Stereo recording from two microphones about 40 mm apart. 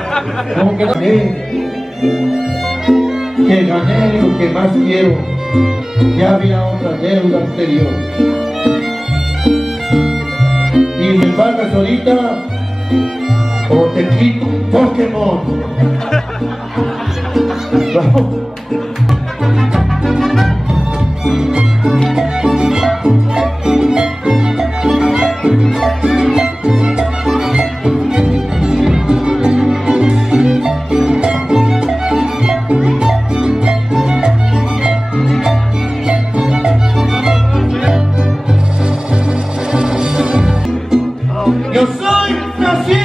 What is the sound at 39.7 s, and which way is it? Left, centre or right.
Music, centre.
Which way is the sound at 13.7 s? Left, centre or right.
Centre.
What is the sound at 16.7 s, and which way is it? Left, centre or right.
Music, centre.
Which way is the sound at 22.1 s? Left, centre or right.
Centre.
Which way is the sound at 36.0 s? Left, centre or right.
Centre.